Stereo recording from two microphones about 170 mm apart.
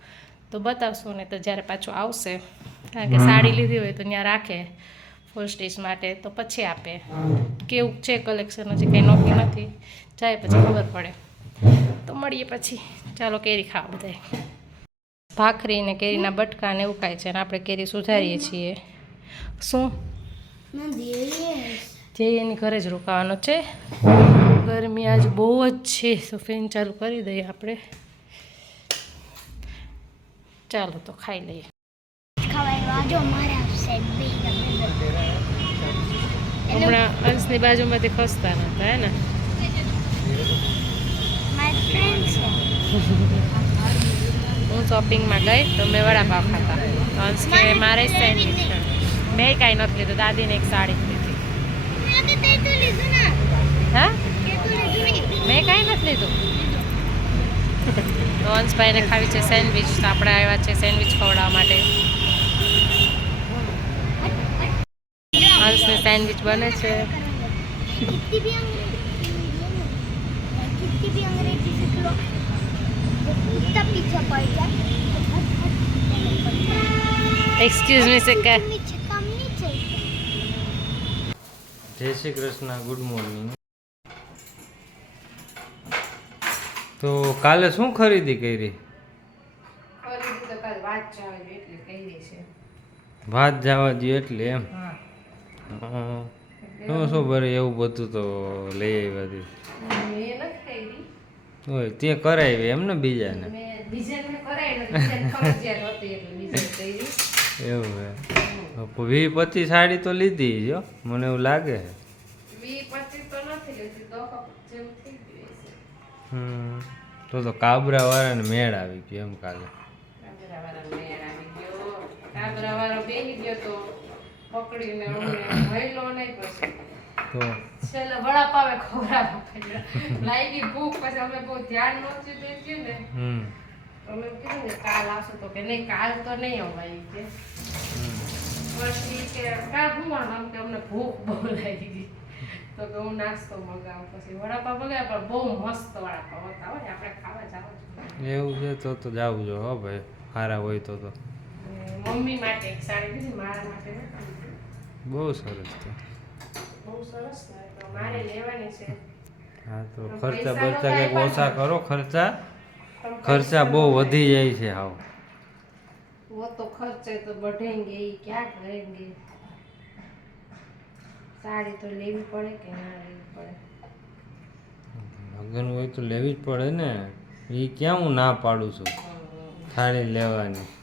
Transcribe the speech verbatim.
તો બતાવશું ને તો જ્યારે પાછું આવશે, કારણ કે સાડી લીધી હોય તો ત્યાં રાખે ફૂલ સ્ટીચ માટે, તો પછી આપે. કેવું છે કલેક્શન હજી કંઈ નોકી નથી, જાય પછી ખબર પડે. તો મળીએ પછી. ચાલો કેરી ખાવા બધાય. ભાખરી ને કેરીના બટકા ને એવું કાંઈ છે ને આપણે કેરી સુધારીએ છીએ. શું જે એની ઘરે જ રોકાવાનો છે. ગરમી આજ બહુ જ છે, તો ફેન ચાલુ કરી દઈએ આપણે. ચાલો તો ખાઈ લઈએ. હમણાં અંશની બાજુમાંથી ખસતા નહોતા હે ને. હું શોપિંગમાં ગઈ તો મેં વડાપાવ ખાતા. અંશ કે મારે સેન્ડવિચ છે. મેં કાંઈ નથી લીધું. દાદીને એક સાડી લીધી. હા મેં કાંઈ નથી લીધું. તો અંશભાઈને ખાવી છે સેન્ડવિચ, તો આપણે આવ્યા છે સેન્ડવિચ ખવડાવવા માટે. અંશને સેન્ડવિચ બને છે. Excuse me સકા. જય શ્રી કૃષ્ણ, ગુડ મોર્નિંગ. તો કાલે શું ખરીદી કરી? ખરીદી તો કાલે વાત જવા જોઈએ એટલે કરી છે. વાત જવા જોઈએ એટલે એમ. હા શું શું ભરે એવું બધું તો લઈ આવી હતી. મેં નથી કરી. ઓય તે કરાવી એમ ને બીજાને? મેં બીજાને કરાવી નથી, બીજાને ફરજિયાત હતી એટલે બીજાને કરી. એવું હે. વી પચીસ સાડી તો લીધી જો, મને એવું લાગે. વી પચીસ તો નથી લીધી, તો જેવું થઈ ગયું છે. હમ તો તો કાબરા વાળાને મેળ આવી ગયો એમ. કાલે કાબરા વાળા મેળ આવી ગયો. કાબરા વાળો બેહી ગયો તો પકડીને મહિલો નહીં પછી તો છેલ્લે વડાપાવે ખવડાવવા લાગી ભૂખ. પછી અમે બહુ ધ્યાન નહોતું દેતી ને, અમે કીધું ને કાલ આવશું, તો કે નહીં કાલ તો નહીં અવાય કે. પછી કે કા ભૂવાનું આમ કે અમને ભૂખ બહુ લાગી ગઈ, તો કે હું નાસ્તો મંગાવું. પછી વડાપાવ મંગાવ્યા, પણ બહુ મસ્ત વડાપાવ હતા. હોય આપણે ખાવા જાવ એવું છે તો તો જાવું જો હો ભાઈ, સારા હોય તો. તો મમ્મી માટે એક સાડી લીધી, મારા માટે બહુ સરસ છે. બહુ સરસ ને, તો મારે લેવાની છે. હા તો ખર્ચા બરચા કંઈક ઓછા કરો. ખર્ચા ખર્ચા બહુ વધી જાય છે. હાવ वो तो खर्चे तो बढ़ेंगे ही, क्या करेंगे. साड़ी तो लेवी पड़े कि ना लेवी પડે? લગન હોય તો લેવી જ પડે ને. એ ક્યાં હું ના પાડું છું થાળી લેવાની.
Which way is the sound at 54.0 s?
10° left (ahead or behind).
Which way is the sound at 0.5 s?
Centre (ahead or behind).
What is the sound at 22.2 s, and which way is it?
Speech, 20° left (ahead or behind).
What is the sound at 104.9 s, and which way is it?
Speech, 5° left (ahead or behind).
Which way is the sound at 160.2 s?
15° right (ahead or behind).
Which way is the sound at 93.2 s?
10° left (ahead or behind).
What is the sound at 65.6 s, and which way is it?
Speech, centre (ahead or behind).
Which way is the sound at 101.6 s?
5° left (ahead or behind).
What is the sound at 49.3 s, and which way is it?
Speech, 10° left (ahead or behind).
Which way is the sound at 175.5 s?
30° left (ahead or behind).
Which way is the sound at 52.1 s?
65° left (ahead or behind).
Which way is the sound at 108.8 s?
10° left (ahead or behind).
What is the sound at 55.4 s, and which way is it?
Speech, 15° left (ahead or behind).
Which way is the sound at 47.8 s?
Centre (ahead or behind).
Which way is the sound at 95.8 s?
5° left (ahead or behind).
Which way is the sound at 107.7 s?
10° left (ahead or behind).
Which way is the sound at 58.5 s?
Centre (ahead or behind).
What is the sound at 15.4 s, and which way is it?
A woman's voice, centre (ahead or behind).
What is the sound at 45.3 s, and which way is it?
Speech, 5° right (ahead or behind).